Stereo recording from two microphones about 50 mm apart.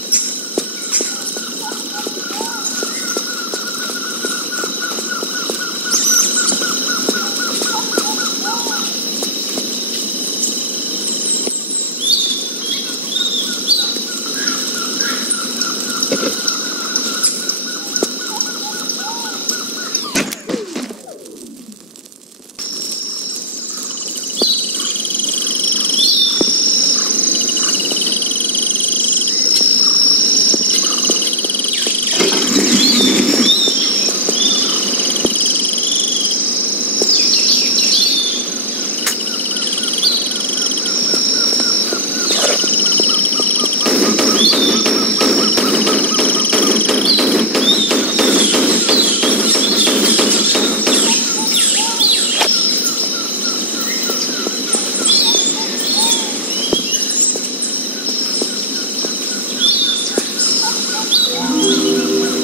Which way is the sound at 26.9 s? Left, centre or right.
Left.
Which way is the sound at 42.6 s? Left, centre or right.
Left.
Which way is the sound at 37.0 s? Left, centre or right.
Left.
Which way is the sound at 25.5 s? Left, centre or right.
Left.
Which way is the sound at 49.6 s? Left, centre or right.
Centre.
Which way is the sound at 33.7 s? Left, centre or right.
Left.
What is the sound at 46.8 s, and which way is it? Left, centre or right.
Cricket, centre.